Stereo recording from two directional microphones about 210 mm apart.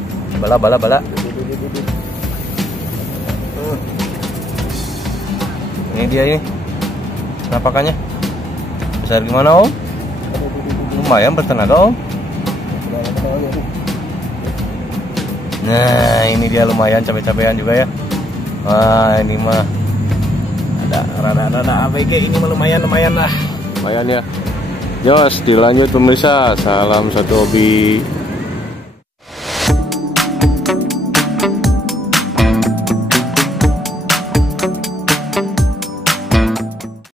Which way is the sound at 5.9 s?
15° left (ahead or behind).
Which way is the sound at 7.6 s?
15° left (ahead or behind).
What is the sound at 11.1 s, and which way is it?
Speech, 15° left (ahead or behind).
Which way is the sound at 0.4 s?
15° left (ahead or behind).